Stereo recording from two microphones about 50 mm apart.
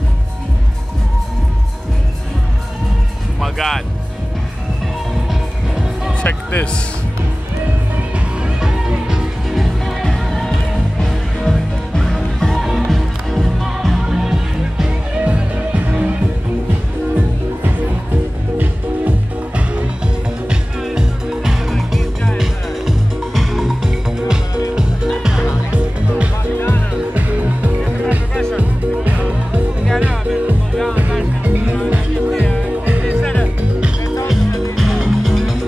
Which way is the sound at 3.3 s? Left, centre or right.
Centre.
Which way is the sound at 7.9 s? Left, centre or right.
Right.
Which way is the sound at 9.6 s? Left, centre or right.
Centre.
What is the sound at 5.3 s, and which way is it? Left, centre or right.
Music, centre.